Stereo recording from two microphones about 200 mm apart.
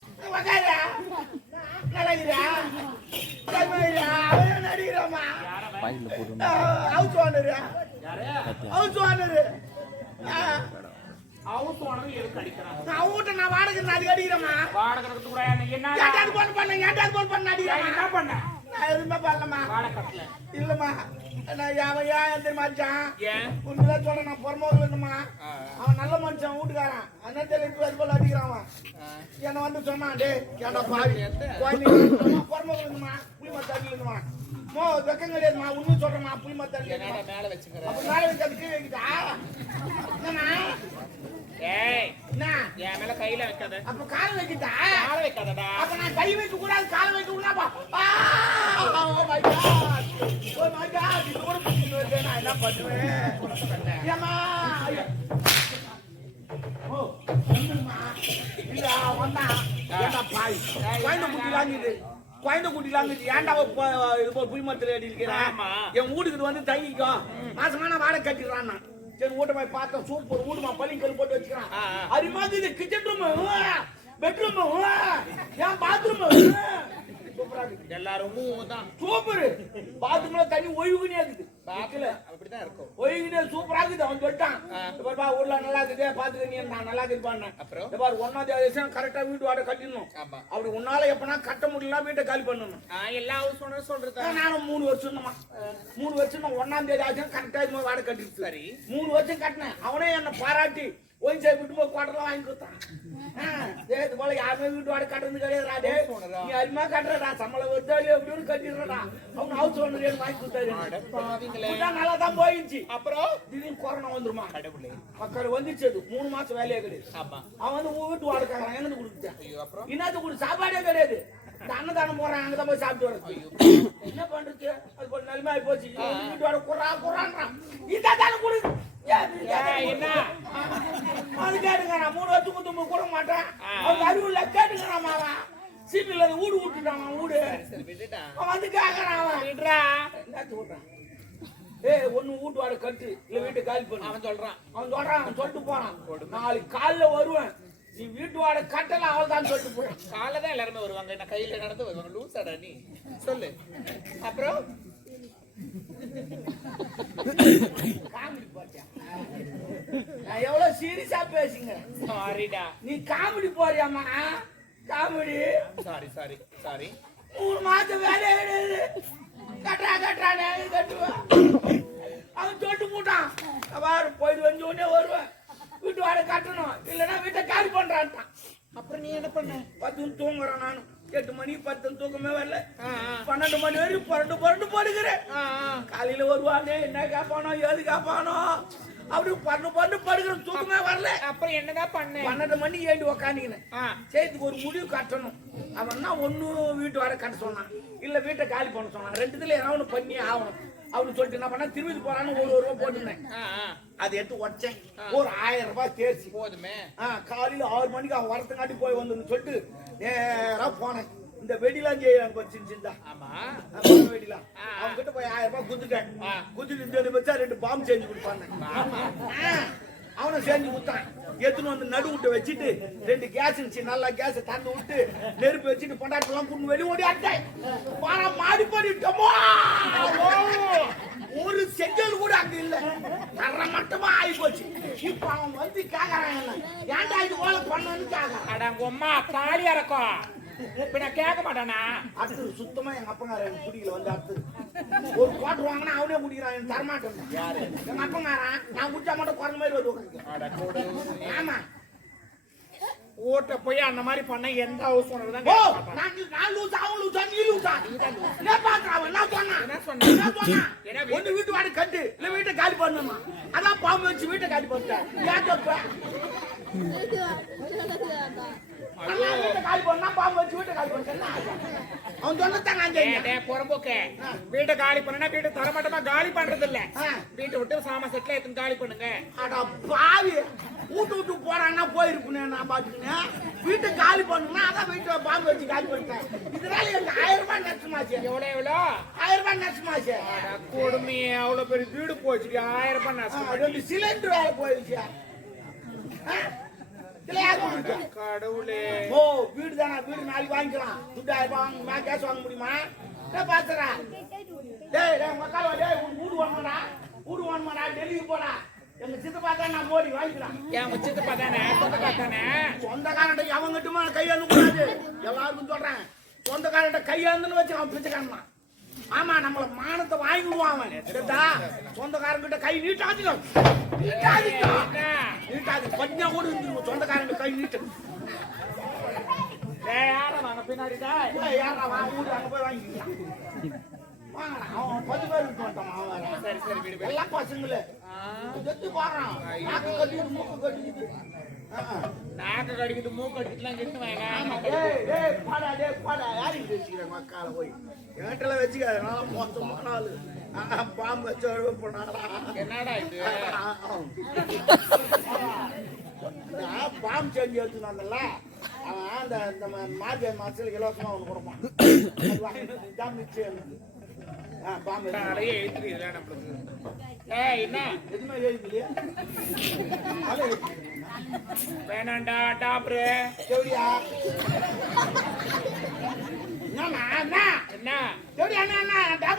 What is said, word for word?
House owner house owner house owner எதுக்கு அடிக்கிறாங்க? நான் ஊட்ட நான் வாடகை நான் அதுக்கு அடிக்கிறேம்மா. வாடகை கொடுத்து கூட என்ன ஏட்டாது போன் பண்ண ஏட்டாது போன் பண்ண அடிக்கிறேன். என்ன பண்ண? நான் எதுவுமே பண்ணலம்மா. வாடகை கட்டல இல்லம்மா. நான் யாவையா எந்த மச்சான் உண்மையில சொல்ல நான் பொறமோகல் இல்லம்மா. அவன் நல்ல மனுஷன் வீட்டுக்காரன். அந்த தெளிப்பு அது போல அடிக்கிறான். அவன் என்ன வந்து சொன்னான், டே ஏண்டா பாவி பொறமோகல் இல்லம்மா புளி மத்தாடி இல்லம்மா. மோ வெக்கம் கிடையாதுமா. ஒன்னும் சொல்றேம்மா புளி மத்தாடி மேல வச்சுக்கிறேன். அப்ப மேல வச்சு அது கீழே வைக்கிட்டா என்னண்ணா? ஏய் என்ன என் மேல கையில வைக்காத. அப்ப கால வைக்கிட்டா? கால வைக்காதடா. அப்ப நான் கை வைக்க கூடாது கால வைக்க கூடாப்பா. Oh my God oh my God இது கூட புடிச்சு நான் என்ன பண்ணுவேன்? ஏமா ஓ என்னம்மா இல்ல வந்தா ஏண்டா பாய் கோயிந்த குட்டிலாங்குது கோயிந்த குட்டிலாங்குது ஏண்டா இது போய் புளிமரத்துல அடி இருக்கிறேன். என் வீட்டுக்கு வந்து தங்கிக்கோ மாசமான வாடகை கட்டிடுறான். சரி வீட்டை போய் பார்த்தோம். சூப்பர் வீடுமா பள்ளிக்கல் போட்டு வச்சுக்கிறான். அது மாதிரி இது கிச்சன் ரூம் பெட்ரூம் ஏன் பாத்ரூம் எல்லாரும் சூப்பர். பாத்ரூம்ல தண்ணி ஒய்வுக்குனே இருக்குது. அப்படிதான் இருக்கும் ஒய்வுக்குனே சூப்பரா இருக்குது. அவன் சொல்லிட்டான் ஊர்ல நல்லா இருக்குது பாத்துக்க நான் நல்லா இருக்குப்பான். அப்புறம் ஒன்னாம் தேதி கரெக்டா வீட்டு வாடகை கட்டிடணும். அப்படி உன்னால எப்பனா கட்ட முடியல வீட்டை காலி பண்ணணும். எல்லா ஹவுஸ் சொல்றது நானும் மூணு வருஷம் மூணு வருஷம் ஒன்னாம் தேதி ஆச்சு கரெக்டா வாடகை கட்டிட்டு சரி மூணு வருஷம் கட்டினேன். அவனே என்ன பாராட்டி ஒயின் சார் விட்டு போய் குவாட்டர்லாம் வாங்கி கொடுத்தான். இது போல யாருமே வீட்டு வாடகை கட்டுறது கிடையாது. நீ அதிகமா கட்டுறடா சம்பளம் வருதாலி அப்படின்னு கட்டிடுறா. அவங்க ஹவுஸ் ஓனர் வாங்கி கொடுத்தாரு. நல்லா தான் போயிடுச்சு. அப்புறம் திடீர்னு கொரோனா வந்துருமா மக்கள் வந்துச்சு. அது மூணு மாசம் வேலையே கிடையாது. அவன் வந்து வீட்டு வாடகை எங்க கொடுத்துட்டான். இன்னது கூட சாப்பாடே கிடையாது. அன்னதானம் போறான் அங்கதான் போய் சாப்பிட்டு வர்றது. என்ன பண்றது? அது போல நிலைமை ஆகி போச்சு. வீட்டு வாடகை குறா குறான்றான். இதான கொடு என்ன அது கேட்டுங்க. நான் மூணு வருஷம் தும்ப கூட மாட்டேன். அவங்க அறிவுல கேட்டுங்க. மாவன் சீட்டுல வீடு விட்டுட்டான். வீடு அவன் வந்து கேட்கறான். அவன் விடுறா என்ன சொல்றான்? ஏ ஒண்ணு வீட்டு வாடகை கட்டு இல்ல வீட்டை காலி பண்ணு. அவன் சொல்றான் அவன் சொல்றான் அவன் சொல்லிட்டு போறான். நாளைக்கு காலைல வருவேன் நீ வீட்டு வாடகை கட்டல அவள் தான் சொல்லிட்டு போறான். காலைல தான் எல்லாருமே வருவாங்க. நான் கையில நடந்து வருவாங்க. லூசாடா நீ சொல்லு. அப்புறம் காமெடி போறியா? நான் எவ்வளவு சீரியஸா பேசுங்க. சாரிடா நீ comedy போறியாமா? Comedy sorry sorry sorry மூணு மாசம் வேலையே கிடையாது. கட்டுறா கட்டுறானே கட்டுவேன். அவன் தொட்டு போட்டான். போயிட்டு வந்து உடனே வருவேன் வீட்டு வாடகை கட்டணும் இல்லைன்னா வீட்டை காலி பண்றான்ட்டான். அப்புறம் நீ என்ன பண்ண? பத்து தூங்குறான். நானும் எட்டு மணி பத்து தூக்கமே வரல. பன்னெண்டு மணி வரைக்கும் புரண்டு புரண்டு படுக்கிறேன். காலையில வருவானே என்ன காப்பானோ ஏது காப்பானோ அப்படி பண்டு பண்டு படுக்கிறேன். தூக்கமே வரல. அப்புறம் என்னதான் பண்ண? பன்னெண்டு மணிக்கு ஏண்டி உக்காண்டிக்கினேன். சரி ஒரு முடிவு கட்டணும். அவன்னா ஒண்ணு வீட்டு வர கட்ட சொன்னான், இல்ல வீட்டை காலி பண்ண சொன்னான். ரெண்டுத்துல ஏதாவது பண்ணி ஆகணும் அவனு சொல்லிட்டு என்ன பண்ணா, திரும்பி போறான்னு ஒரு ஒரு ரூபா போட்டுருந்தேன். அதை எடுத்து உடச்சேன், ஒரு ஆயிரம் ரூபாய் தேர்ச்சி போதுமே. காலையில ஆறு மணிக்கு அவன் வரத்துக்காட்டி போய் வந்து சொல்லிட்டு நேரா போனேன். இந்த வெடிலாம் செய்யறாங்க சின்ன வெடிலாம், அவங்க கிட்ட போய் ஆயிரம் ரூபாய் குத்துட்டேன். குத்துட்டு வச்சா ரெண்டு பாம்பு செஞ்சு கொடுப்பாங்க. அவனை செஞ்சு கொடுத்தான். எடுத்துன்னு வந்து நடு விட்டு வச்சுட்டு ரெண்டு கேஸ் இருந்துச்சு, நல்லா கேஸ் தந்து விட்டு நெருப்பு வச்சுட்டு பொண்டாட்டெல்லாம் புண்ணு வெளியே ஓடி ஆட்டேன். பாரா மாடி பண்ணிட்டோமோ, ஒரு செங்கல் கூட அங்க இல்ல, தர மட்டுமா ஆகி போச்சு. இப்ப அவன் வந்து கேக்குறான், ஏன்டா இது போல பண்ணு கேக்குறான். அடங்க அம்மா தாலியா இருக்கும், இப்ப நான் கேட்க மாட்டானா. அடுத்து சுத்தமா எங்க அப்பங்கார எனக்கு குடிக்கல வந்து அடுத்து ஒரு குவாட்டர் வாங்கினா அவனே குடிக்கிறான், தரமாட்டேன். யாரு எங்க அப்பங்காரன், நான் குடிச்சா மட்டும் குறைஞ்ச மாதிரி வருவாங்க. ஆமா ஓட்ட போய் அந்த மாதிரி பண்ண எந்த ஹவுஸ் ஓனர் தான் நான் லூசா அவன் லூசா நீ லூசா என்ன பாக்குறான். நான் சொன்னேன் என்ன சொன்னேன் என்ன சொன்னேன் ஒண்ணு வீட்டு வாடி கட்டு இல்ல வீட்டை காலி பண்ணுமா. அதான் பாம்பு வச்சு வீட்டை காலி பண்ணிட்டேன். காலி பண்ணா பாம்பு வச்சு வீட்டை காலி பண்ணிட்டேன். அவன் சொன்னதான் புறம்போக்கு வீட்டை காலி பண்ணா வீட்டை தரமாட்டமா காலி பண்றது இல்ல, வீட்டை விட்டு சாமா செட்ல எடுத்து காலி பண்ணுங்க. அட பாவி, வீட்டு விட்டு போறான்னா போயிருப்பேன் நான் பாத்துக்கினேன். வீட்டை காலி பண்ணுனா அதான் வீட்டை பாம்பு வச்சு காலி பண்ணிட்டேன். இதனால எனக்கு ஆயிரம் ரூபாய் நஷ்டமாச்சு. எவ்வளவு எவ்வளோ ஆயிரம் ரூபாய் நஷ்டமாச்சு. கொடுமையே அவ்வளவு பெரிய வீடு போச்சு, ஆயிரம் ரூபாய் நஷ்டம். ரெண்டு சிலிண்டர் வேலை போயிடுச்சு. கடவுளே, ஓ வீடு தானே, வீடு நாளைக்கு வாங்கிக்கலாம். துட்டு ஆயிரம் ரூபாய் வாங்க, கேஸ் வாங்க முடியுமா? பாத்துறா டேய் மக்கள் டேய் வீடு வாங்கடா, வீடு வாங்கடா, டெல்லிக்கு போடா. எங்க சித்தப்பா தான் நான் மோடி வாங்கிக்கலாம். எங்க சித்தப்பா தானே சொந்தக்கார தானே, சொந்தக்காரன் அவங்ககிட்டமா கையாந்து கூடாது. எல்லாருக்கும் சொல்றேன், சொந்தக்காரன் கையாந்துன்னு வச்சு அவன் பிச்சைக்காரன். ஆமா நம்மள மானத்தை வாங்கிடுவான் அவன். சொந்தக்காரன் கிட்ட கை நீட்டாது நீட்டாது கொஞ்சம் கூட இருந்துருவோம். சொந்தக்காரன் கை நீட்டு யாரா வாங்க பின்னாடிதான் யாரா வாங்க ஊரு அங்க போய் வாங்கிக்கலாம். வாங்கடா அவன் பத்து பேர் விட்டு வந்தான். அவன் சரி சரி வீடு எல்லாம் பசங்களே செத்து போறான். நாக்கு கட்டிட்டு மூக்கு கட்டிக்கிட்டு நாக்கு கடிக்கிட்டு மூக்கு கட்டிட்டுலாம் கிட்டு வாங்க. ஏய் பாடா டே பாடா யாரையும் பேசிக்கிறேன் மக்கால போய் என்கிட்ட வச்சுக்காது. நல்லா மோசமான ஆளு பாம்பு வச்சு போனாடா. என்னடா இது பாம்பு செஞ்சு வச்சுருந்தாங்கல்ல, அவன் அந்த மார்கழி மாசத்துல இலவசமா அவனு கொடுப்பான். பாம்பு எழுத்துறீங்களா நம்மளுக்கு? ஏய் என்ன எதுவுமே எழுதிலையா? வேணாண்டா டாப்ரு ஜோடியா என்ன என்ன என்ன ஜோடியா என்ன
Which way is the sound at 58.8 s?
Centre (ahead or behind).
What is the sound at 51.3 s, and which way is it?
Music, 5° right (ahead or behind).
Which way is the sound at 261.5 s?
5° right (ahead or behind).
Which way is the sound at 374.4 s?
20° right (ahead or behind).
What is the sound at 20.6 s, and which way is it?
Speech, 5° right (ahead or behind).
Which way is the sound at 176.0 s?
Centre (ahead or behind).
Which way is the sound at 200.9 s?
Centre (ahead or behind).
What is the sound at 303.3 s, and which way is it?
Speech, 5° right (ahead or behind).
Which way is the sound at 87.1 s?
55° left (ahead or behind).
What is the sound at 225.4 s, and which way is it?
Speech, centre (ahead or behind).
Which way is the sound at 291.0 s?
Centre (ahead or behind).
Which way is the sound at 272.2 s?
5° right (ahead or behind).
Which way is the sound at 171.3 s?
30° left (ahead or behind).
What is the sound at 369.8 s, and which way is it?
Speech, 20° right (ahead or behind).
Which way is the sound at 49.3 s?
Centre (ahead or behind).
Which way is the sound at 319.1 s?
5° right (ahead or behind).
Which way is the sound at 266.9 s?
20° right (ahead or behind).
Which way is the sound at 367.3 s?
Centre (ahead or behind).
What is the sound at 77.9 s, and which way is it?
Speech, centre (ahead or behind).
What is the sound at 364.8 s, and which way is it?
Speech, centre (ahead or behind).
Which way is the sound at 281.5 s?
5° right (ahead or behind).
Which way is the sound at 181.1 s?
Centre (ahead or behind).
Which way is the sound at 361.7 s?
30° left (ahead or behind).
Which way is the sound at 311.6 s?
35° right (ahead or behind).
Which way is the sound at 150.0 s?
Centre (ahead or behind).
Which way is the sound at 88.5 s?
Centre (ahead or behind).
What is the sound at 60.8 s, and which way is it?
A man's voice, centre (ahead or behind).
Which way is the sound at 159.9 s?
20° right (ahead or behind).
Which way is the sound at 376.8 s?
Centre (ahead or behind).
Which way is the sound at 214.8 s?
Centre (ahead or behind).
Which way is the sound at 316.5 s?
5° right (ahead or behind).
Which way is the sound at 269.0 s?
5° right (ahead or behind).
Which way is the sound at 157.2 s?
30° left (ahead or behind).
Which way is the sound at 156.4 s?
20° right (ahead or behind).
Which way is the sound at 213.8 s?
25° left (ahead or behind).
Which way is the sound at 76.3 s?
30° left (ahead or behind).